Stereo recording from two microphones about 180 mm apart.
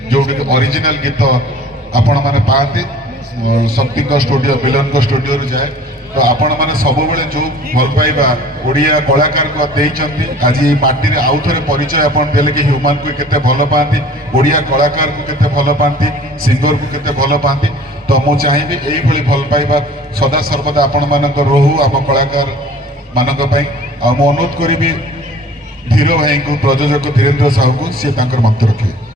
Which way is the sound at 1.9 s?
60° right (ahead or behind).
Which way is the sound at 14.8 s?
50° right (ahead or behind).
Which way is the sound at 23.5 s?
55° right (ahead or behind).